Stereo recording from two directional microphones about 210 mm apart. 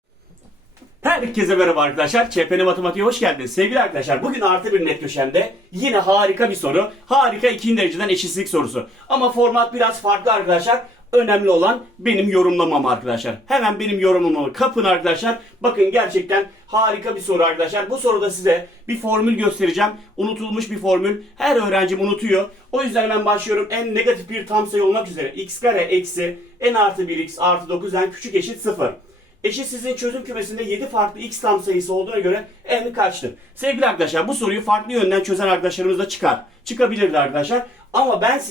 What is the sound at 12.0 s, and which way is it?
Speech, centre (ahead or behind).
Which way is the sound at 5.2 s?
15° right (ahead or behind).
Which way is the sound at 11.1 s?
10° right (ahead or behind).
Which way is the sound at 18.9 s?
10° right (ahead or behind).